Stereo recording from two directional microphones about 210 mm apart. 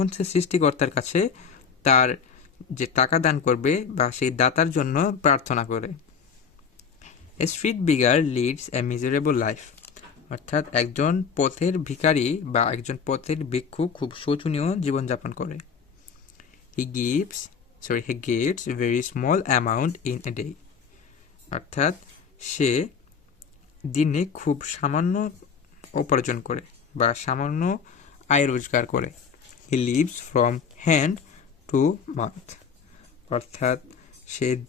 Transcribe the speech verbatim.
সে সৃষ্টিকর্তার কাছে তার যে টাকা দান করবে বা সেই দাতার জন্য প্রার্থনা করে। A street bigger leads a miserable life, অর্থাৎ একজন পথের ভিখারি বা একজন পথের ভিক্ষুক খুব শোচনীয় জীবনযাপন করে। He gives sorry he gets very small amount in a day, অর্থাৎ সে দিনে খুব সামান্য উপার্জন করে বা সামান্য আয় রোজগার করে। He lives from hand to mouth, অর্থাৎ সে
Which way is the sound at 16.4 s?
40° left (ahead or behind).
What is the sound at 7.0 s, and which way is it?
Speech, 35° left (ahead or behind).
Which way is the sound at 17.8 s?
40° left (ahead or behind).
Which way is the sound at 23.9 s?
35° left (ahead or behind).